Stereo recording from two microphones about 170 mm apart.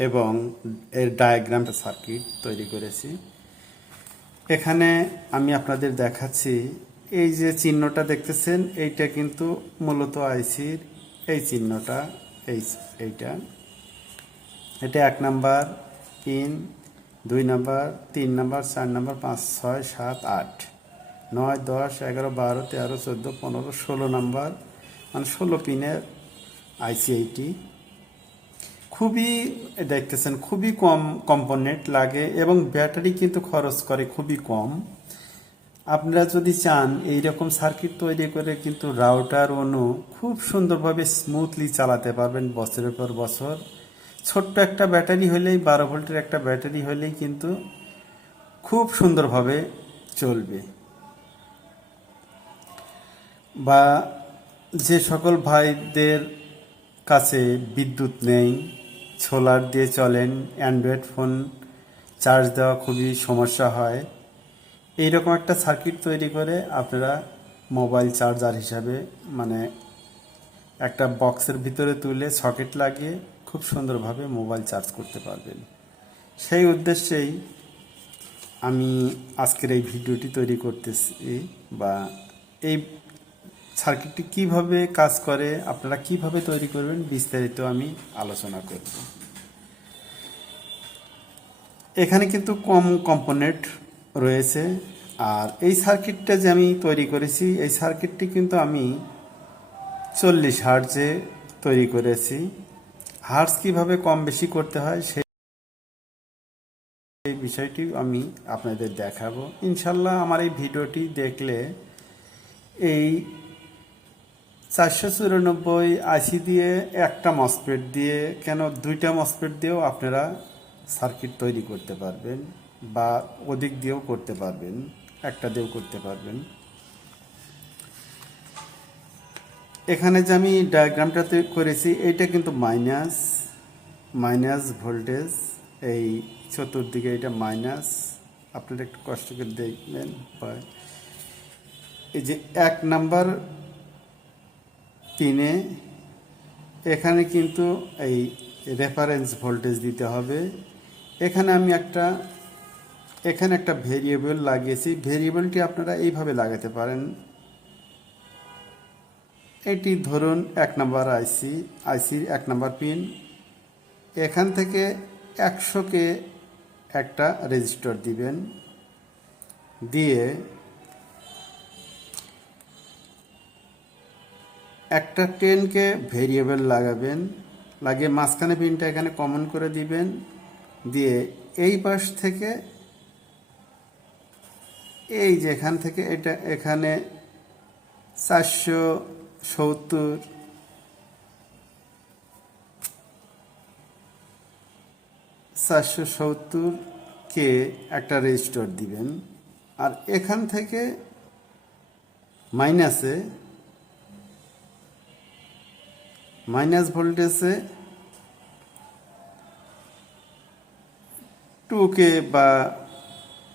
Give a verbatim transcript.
এবং এর ডায়াগ্রামটা সার্কিট তৈরি করেছি। এখানে আমি আপনাদের দেখাচ্ছি, এই যে চিহ্নটা দেখতেছেন এইটা কিন্তু মূলত আইসির এই চিহ্নটা, এই এইটা এটা এক নাম্বার পিন, দুই নাম্বার, তিন নাম্বার, চার নাম্বার, পাঁচ, ছয়, সাত, আট, নয়, দশ, এগারো, বারো, তেরো, চোদ্দো, পনেরো, ষোলো নাম্বার, মানে ষোলো পিনের আইসি এইটি। খুবই দেখতেছেন খুবই কম কম্পোনেন্ট লাগে এবং ব্যাটারি কিন্তু খরচ করে খুবই কম। আপনারা যদি চান এইরকম সার্কিট তৈরি করে কিন্তু রাউটার অনু খুব সুন্দরভাবে স্মুথলি চালাতে পারবেন বছরের পর বছর। ছোট্ট একটা ব্যাটারি হলেই, বারো ভোল্টের একটা ব্যাটারি হলেই কিন্তু খুব সুন্দরভাবে চলবে। বা যে সকল ভাইদের কাছে বিদ্যুৎ নেই, সোলার দিয়ে চলেন, অ্যান্ড্রয়েড ফোন চার্জ দেওয়া খুবই সমস্যা হয়, এইরকম একটা সার্কিট তৈরি করে আপনারা মোবাইল চার্জার হিসাবে মানে একটা বক্সের ভিতরে তুলে সকেট লাগিয়ে খুব সুন্দরভাবে মোবাইল চার্জ করতে পারবেন। সেই উদ্দেশ্যেই আমি আজকের এই ভিডিওটি তৈরি করতেছি, বা এই সার্কিটটি কিভাবে কাজ করে, আপনারা কিভাবে তৈরি করবেন বিস্তারিত আমি আলোচনা করব। এখানে কিন্তু কম কম্পোনেন্ট রয়েছে। আর এই সার্কিটটা যে আমি তৈরি করেছি, এই সার্কিটটি কিন্তু আমি চল্লিশ হার্টজে তৈরি করেছি। হার্টজ কিভাবে কম বেশি করতে হয় সেই বিষয়টি আমি আপনাদের দেখাবো। ইনশাল্লাহ আমার এই ভিডিওটি দেখলে এই চারশো চুরানব্বই আশি দিয়ে একটা মসফেট দিয়ে কেন দুইটা মসফেট দিয়েও আপনারা সার্কিট তৈরি করতে পারবেন, বা অধিক দিয়েও করতে পারবেন, একটা দিয়েও করতে পারবেন। এখানে যে আমি ডায়াগ্রামটা করেছি এইটা কিন্তু মাইনাস মাইনাস ভোল্টেজ, এই চতুর্দিকে এটা মাইনাস, আপনারা একটু কষ্ট করে দেখবেন। এই যে এক নাম্বার পিনে এখানে কিন্তু এই রেফারেন্স ভোল্টেজ দিতে হবে। এখানে আমি একটা এখানে একটা ভেরিয়েবল লাগিয়েছি। ভেরিয়েবলটি আপনারা এইভাবে লাগাতে পারেন। এটি ধরুন এক নাম্বার আইসি, আইসির এক নাম্বার পিন, এখান থেকে একশোকে একটা রেজিস্টার দিবেন, দিয়ে একটা টেনকে ভেরিয়েবল লাগাবেন, লাগিয়ে মাঝখানে পিনটা এখানে কমন করে দিবেন, দিয়ে এই পাশ থেকে এই যে এখান থেকে এটা এখানে চারশো সত্তর চারশো সত্তর কে একটা রেজিস্টার দিবেন। আর এখান থেকে মাইনাসে মাইনাস ভোল্টেজে টু কে বা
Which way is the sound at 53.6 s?
20° left (ahead or behind).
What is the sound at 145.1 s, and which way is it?
Speech, 20° left (ahead or behind).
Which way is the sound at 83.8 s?
15° left (ahead or behind).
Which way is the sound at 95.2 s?
15° left (ahead or behind).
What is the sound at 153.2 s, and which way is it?
Speech, 20° left (ahead or behind).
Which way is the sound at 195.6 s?
20° left (ahead or behind).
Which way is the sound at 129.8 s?
20° left (ahead or behind).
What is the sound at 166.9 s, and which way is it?
Speech, 20° left (ahead or behind).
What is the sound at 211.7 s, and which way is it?
Speech, 20° left (ahead or behind).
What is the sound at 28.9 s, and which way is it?
Speech, 15° left (ahead or behind).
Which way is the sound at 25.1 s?
15° left (ahead or behind).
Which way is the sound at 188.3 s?
20° left (ahead or behind).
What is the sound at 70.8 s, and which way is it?
Speech, 20° left (ahead or behind).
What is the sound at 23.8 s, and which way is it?
Speech, 10° left (ahead or behind).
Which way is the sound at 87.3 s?
5° left (ahead or behind).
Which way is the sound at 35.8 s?
25° left (ahead or behind).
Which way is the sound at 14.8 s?
15° left (ahead or behind).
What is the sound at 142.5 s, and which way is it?
Speech, 20° left (ahead or behind).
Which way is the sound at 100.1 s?
20° left (ahead or behind).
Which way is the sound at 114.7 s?
20° left (ahead or behind).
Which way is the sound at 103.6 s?
20° left (ahead or behind).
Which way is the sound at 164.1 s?
20° left (ahead or behind).